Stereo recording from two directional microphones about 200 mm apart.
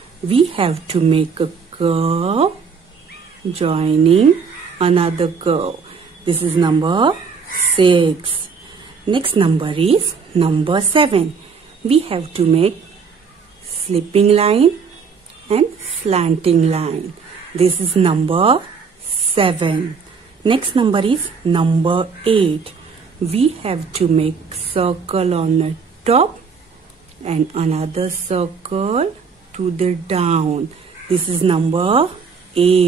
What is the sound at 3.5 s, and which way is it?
A woman's voice, 30° right (ahead or behind).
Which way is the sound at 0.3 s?
30° right (ahead or behind).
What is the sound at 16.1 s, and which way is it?
Speech, 30° right (ahead or behind).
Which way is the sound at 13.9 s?
30° right (ahead or behind).